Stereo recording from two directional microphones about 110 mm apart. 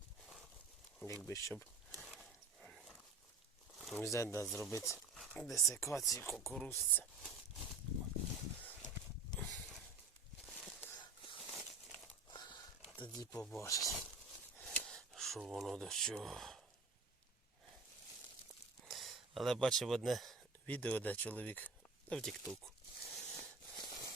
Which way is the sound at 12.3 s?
40° left (ahead or behind).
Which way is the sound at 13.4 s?
10° left (ahead or behind).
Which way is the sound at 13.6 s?
30° left (ahead or behind).